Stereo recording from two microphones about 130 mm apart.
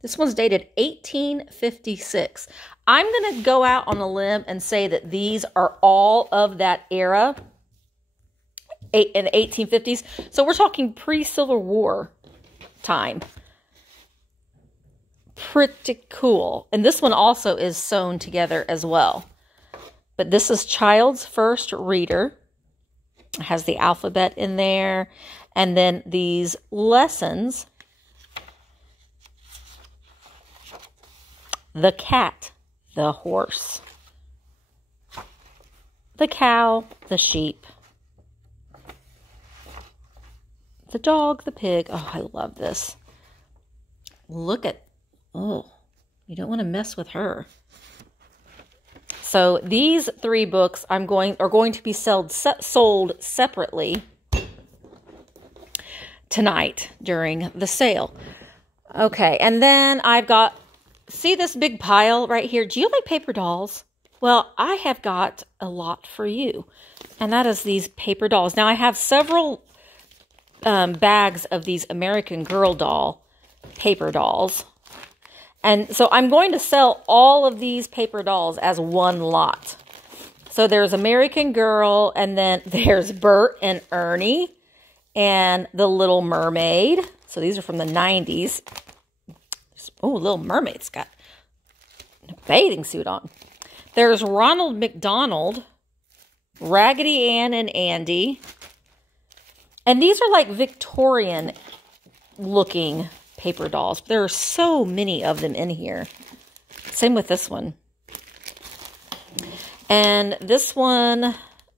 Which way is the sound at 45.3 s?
10° left (ahead or behind).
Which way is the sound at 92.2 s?
15° right (ahead or behind).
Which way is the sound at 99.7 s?
15° right (ahead or behind).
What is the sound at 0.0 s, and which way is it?
A woman's voice, centre (ahead or behind).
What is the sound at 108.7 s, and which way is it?
Crumpling, 30° right (ahead or behind).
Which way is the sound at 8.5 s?
10° right (ahead or behind).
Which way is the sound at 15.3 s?
20° right (ahead or behind).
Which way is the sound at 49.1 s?
15° right (ahead or behind).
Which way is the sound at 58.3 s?
20° right (ahead or behind).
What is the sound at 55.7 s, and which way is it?
A woman's voice, 10° right (ahead or behind).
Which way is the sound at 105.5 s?
20° right (ahead or behind).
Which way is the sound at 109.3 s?
20° right (ahead or behind).